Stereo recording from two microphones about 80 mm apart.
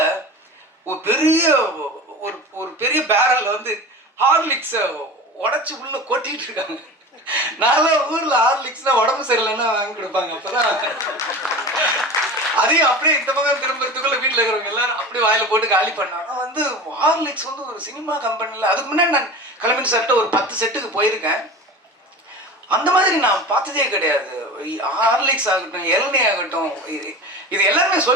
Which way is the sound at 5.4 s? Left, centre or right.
Centre.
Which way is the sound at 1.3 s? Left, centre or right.
Right.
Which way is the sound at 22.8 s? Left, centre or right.
Centre.